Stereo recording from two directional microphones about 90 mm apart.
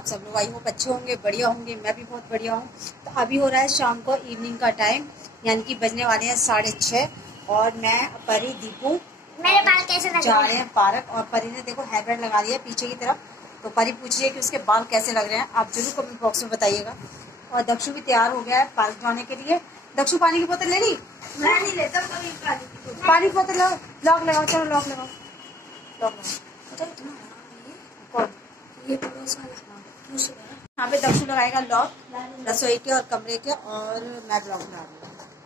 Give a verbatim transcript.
सब लोग I hope अच्छे होंगे, बढ़िया होंगे। मैं भी बहुत बढ़िया हूँ। तो अभी हो रहा है शाम को इवनिंग का टाइम, यानी कि बजने वाले हैं साढ़े छः और मैं परी दीपू मेरे बाल कैसे लग जा रहे हैं पार्क। और परी ने देखो हेयर बैंड लगा दिया पीछे की तरफ। तो परी पूछ रही है कि उसके बाल कैसे लग रहे हैं, आप जरूर कमेंट बॉक्स में बताइएगा। और दक्षु भी तैयार हो गया है पार्क जाने के लिए। दक्षु पानी की बोतल ले ली? मैं नहीं लेता कभी पानी। पानी की बोतल लॉक लगाओ, चलो लॉक लगाओ, लॉक लगाओ। ये यहाँ पे दक्षु लगाएगा लॉक रसोई के और कमरे के, और मैं ब्लॉक बना रही हूँ।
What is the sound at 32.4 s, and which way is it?
A woman's voice, 15° left (ahead or behind).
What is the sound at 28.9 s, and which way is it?
A woman's voice, 30° left (ahead or behind).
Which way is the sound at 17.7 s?
40° left (ahead or behind).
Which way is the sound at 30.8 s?
20° left (ahead or behind).